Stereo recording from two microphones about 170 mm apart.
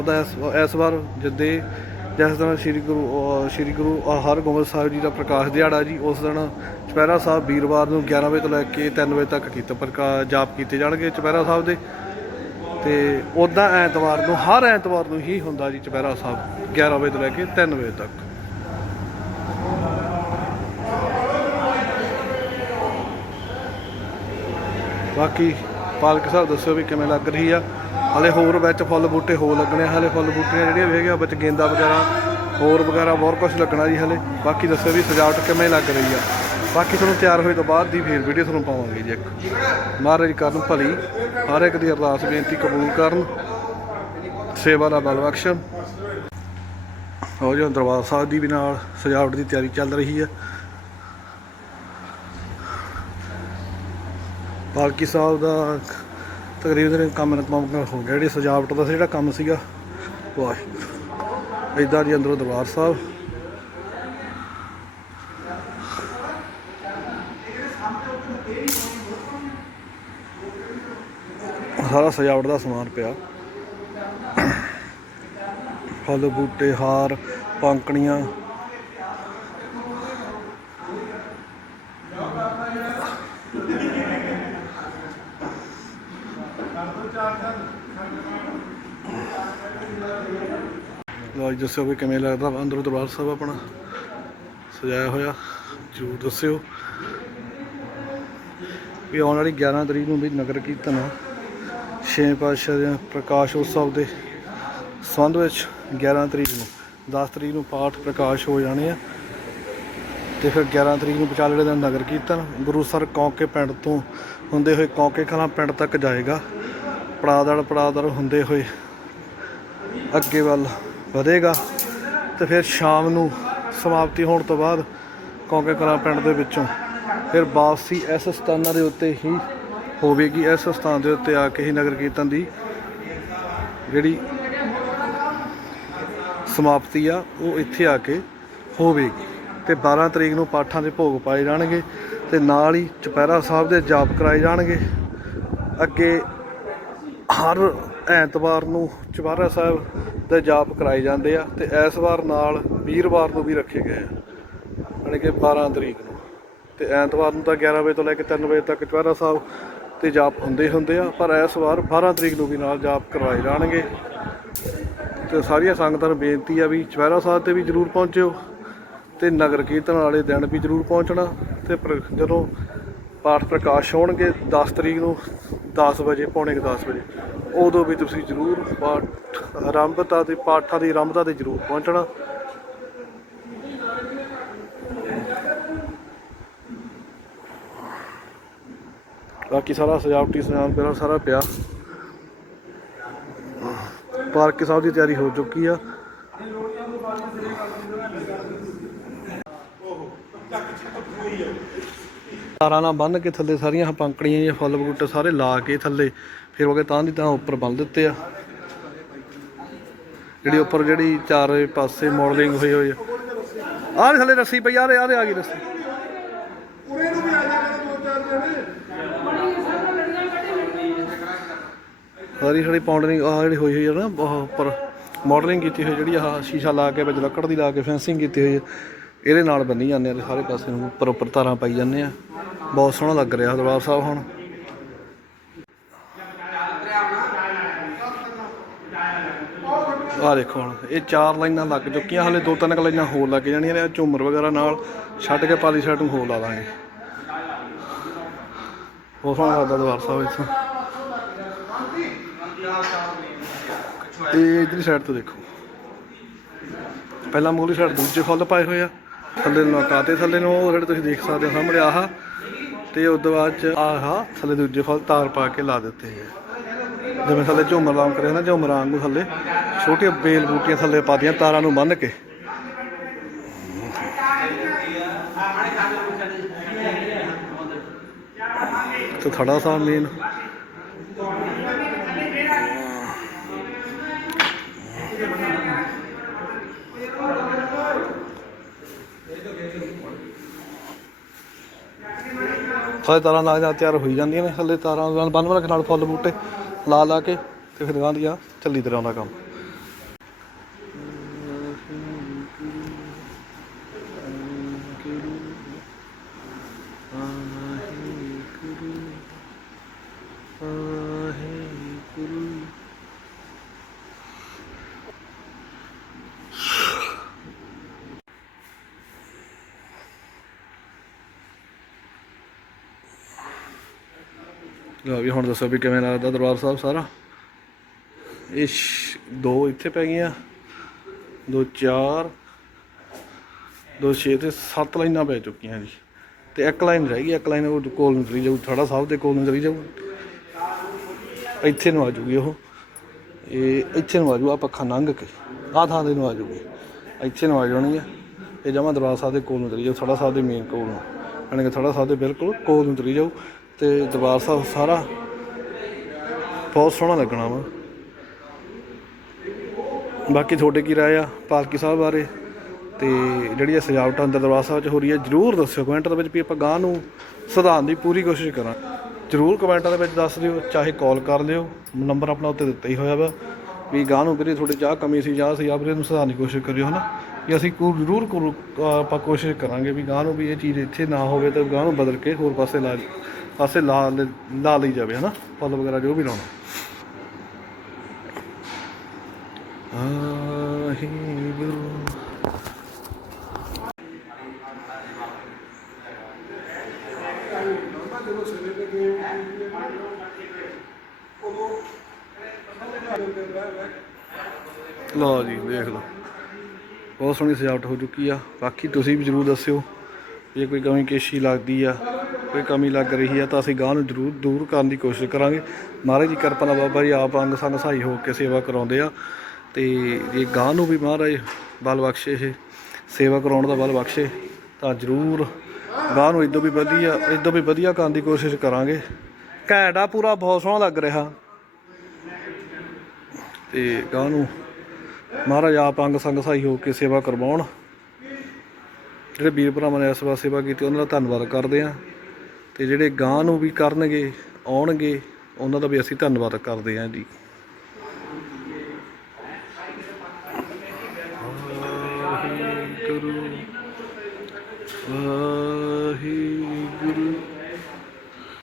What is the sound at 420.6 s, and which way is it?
Speech, 20° left (ahead or behind).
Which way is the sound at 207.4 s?
20° right (ahead or behind).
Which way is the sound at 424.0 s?
25° right (ahead or behind).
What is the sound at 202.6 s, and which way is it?
Speech, 15° right (ahead or behind).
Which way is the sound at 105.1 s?
15° right (ahead or behind).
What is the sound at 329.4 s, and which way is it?
Speech, 5° left (ahead or behind).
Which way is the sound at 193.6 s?
15° right (ahead or behind).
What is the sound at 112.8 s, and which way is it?
Speech, 10° right (ahead or behind).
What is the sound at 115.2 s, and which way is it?
A man's voice, 15° right (ahead or behind).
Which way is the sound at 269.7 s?
15° right (ahead or behind).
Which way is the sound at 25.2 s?
10° right (ahead or behind).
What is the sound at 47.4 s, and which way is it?
Speech, 15° right (ahead or behind).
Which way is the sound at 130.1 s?
10° right (ahead or behind).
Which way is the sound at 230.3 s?
25° right (ahead or behind).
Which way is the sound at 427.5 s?
5° right (ahead or behind).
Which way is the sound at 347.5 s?
5° right (ahead or behind).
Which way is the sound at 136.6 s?
5° right (ahead or behind).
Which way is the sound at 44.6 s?
10° right (ahead or behind).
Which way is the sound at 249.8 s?
10° right (ahead or behind).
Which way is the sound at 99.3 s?
15° right (ahead or behind).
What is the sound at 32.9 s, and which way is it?
Speech, 10° right (ahead or behind).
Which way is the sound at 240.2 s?
5° right (ahead or behind).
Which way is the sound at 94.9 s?
5° right (ahead or behind).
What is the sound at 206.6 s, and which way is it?
A man's voice, 5° right (ahead or behind).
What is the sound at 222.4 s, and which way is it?
A man's voice, 10° right (ahead or behind).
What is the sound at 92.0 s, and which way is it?
Speech, 5° right (ahead or behind).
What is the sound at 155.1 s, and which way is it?
Speech, 10° right (ahead or behind).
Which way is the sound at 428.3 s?
15° right (ahead or behind).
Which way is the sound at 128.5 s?
25° right (ahead or behind).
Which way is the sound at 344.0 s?
20° right (ahead or behind).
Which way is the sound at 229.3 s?
15° right (ahead or behind).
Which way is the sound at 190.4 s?
20° right (ahead or behind).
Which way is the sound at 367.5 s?
15° right (ahead or behind).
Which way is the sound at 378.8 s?
Centre (ahead or behind).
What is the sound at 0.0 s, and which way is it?
A man's voice, 10° right (ahead or behind).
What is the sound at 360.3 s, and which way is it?
A man's voice, 5° right (ahead or behind).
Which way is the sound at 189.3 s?
5° right (ahead or behind).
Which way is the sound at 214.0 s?
15° right (ahead or behind).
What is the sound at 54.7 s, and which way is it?
A man's voice, 20° right (ahead or behind).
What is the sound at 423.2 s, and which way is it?
Speech, 20° right (ahead or behind).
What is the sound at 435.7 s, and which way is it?
Speech, 10° right (ahead or behind).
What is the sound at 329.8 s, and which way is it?
Speech, 10° right (ahead or behind).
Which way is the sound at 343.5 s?
15° right (ahead or behind).